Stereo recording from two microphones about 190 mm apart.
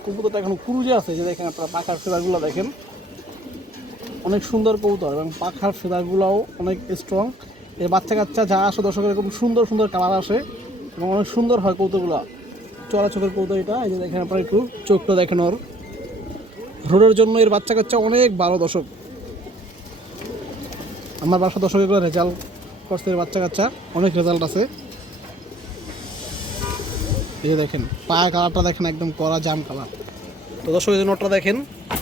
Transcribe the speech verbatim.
কবুতরটা এখন ক্রুজে আছে, যে দেখেন আপনারা পাখার ফেদারগুলো দেখেন, অনেক সুন্দর কবুতর এবং পাখার ফেদারগুলোও অনেক স্ট্রং। এর বাচ্চা কাচ্চা যা আসে দর্শকের এরকম সুন্দর সুন্দর কালার আসে এবং অনেক সুন্দর হয় কবুতরগুলো। চড়া চোখের কবুতর এটা, এই যে দেখেন আপনারা একটু চোখটা দেখেন ওর। রোডের জন্য এর বাচ্চা কাচ্চা অনেক ভালো দর্শক। আমার বাসা দর্শক এগুলো রেজাল্ট করছে, এর বাচ্চা কাচ্চা অনেক রেজাল্ট আছে। এই যে দেখেন পায়ে কালারটা দেখেন একদম কড়া জাম কালার। তো দর্শক এই যে নটটা দেখেন,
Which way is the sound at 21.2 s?
25° right (ahead or behind).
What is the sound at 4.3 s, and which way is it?
Speech, 30° right (ahead or behind).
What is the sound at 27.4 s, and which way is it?
Speech, 25° right (ahead or behind).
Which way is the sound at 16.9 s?
30° right (ahead or behind).